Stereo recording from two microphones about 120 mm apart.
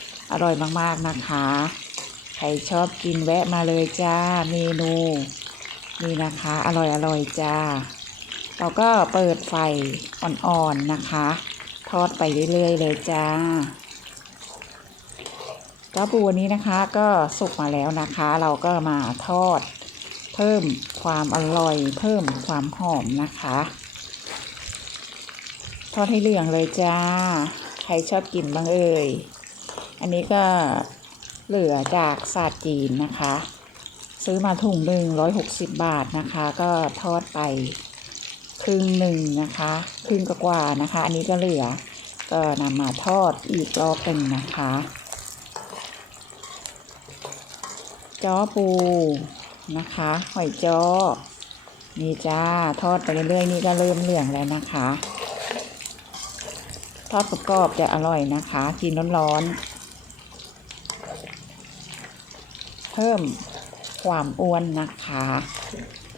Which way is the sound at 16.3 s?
50° left (ahead or behind).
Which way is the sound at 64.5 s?
50° left (ahead or behind).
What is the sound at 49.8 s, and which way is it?
Speech, 50° left (ahead or behind).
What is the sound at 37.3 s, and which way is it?
Speech, 45° left (ahead or behind).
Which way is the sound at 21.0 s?
25° left (ahead or behind).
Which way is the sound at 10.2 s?
20° left (ahead or behind).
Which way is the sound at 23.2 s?
50° left (ahead or behind).